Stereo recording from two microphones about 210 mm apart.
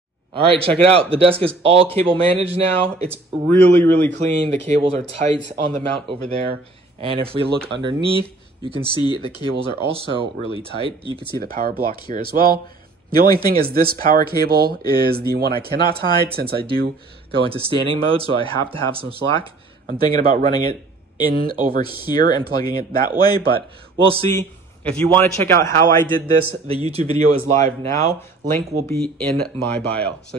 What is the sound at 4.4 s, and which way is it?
Speech, 25° right (ahead or behind).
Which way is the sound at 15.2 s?
50° right (ahead or behind).